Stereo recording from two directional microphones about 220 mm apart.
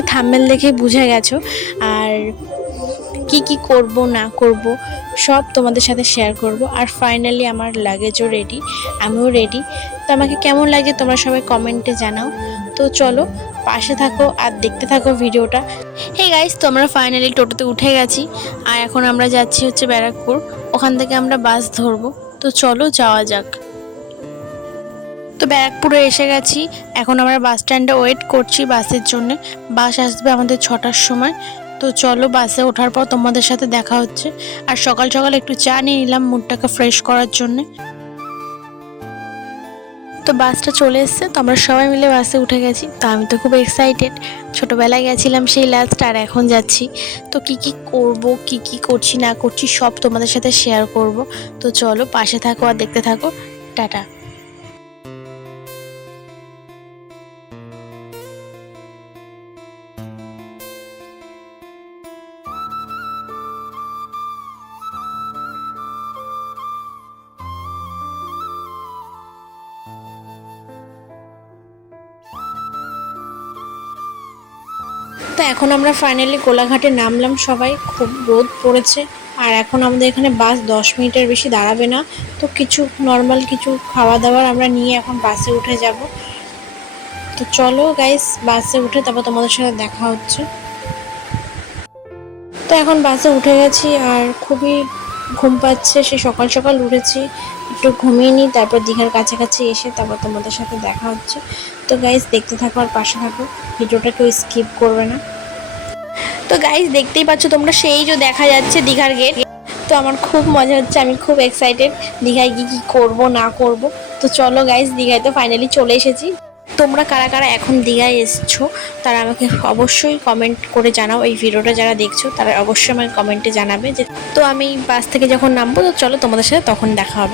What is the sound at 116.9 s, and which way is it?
A woman's voice, 45° left (ahead or behind).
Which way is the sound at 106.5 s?
40° left (ahead or behind).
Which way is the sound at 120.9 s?
40° left (ahead or behind).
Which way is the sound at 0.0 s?
35° left (ahead or behind).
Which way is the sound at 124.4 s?
45° left (ahead or behind).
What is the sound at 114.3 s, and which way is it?
A woman's voice, 30° left (ahead or behind).